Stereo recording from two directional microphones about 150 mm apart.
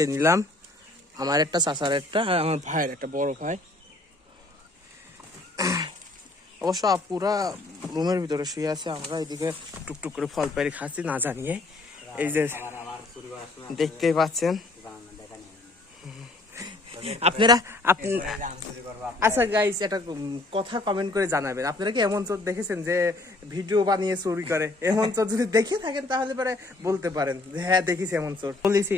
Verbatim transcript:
নিলাম আমার একটা, চাচার একটা, আর আমার ভাইয়ের একটা, বড় ভাই। অবশ্য আপুরা রুমের ভিতরে শুয়ে আছে, আমরা এদিকে টুকটুক করে ফল পাড়ি খাচ্ছি না জানিয়ে। এই যে দেখতেই পাচ্ছেন আপনারা। আচ্ছা গাইস, একটা কথা কমেন্ট করে জানাবেন, আপনারা কি এমন চোর দেখেছেন যে ভিডিও বানিয়ে চুরি করে? এমন চোর যদি দেখে থাকেন তাহলে পরে বলতে পারেন যে হ্যাঁ দেখিস এমন চোর। বলেছি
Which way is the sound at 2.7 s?
65° right (ahead or behind).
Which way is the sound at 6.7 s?
25° right (ahead or behind).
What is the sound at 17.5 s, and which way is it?
A man's voice, 20° right (ahead or behind).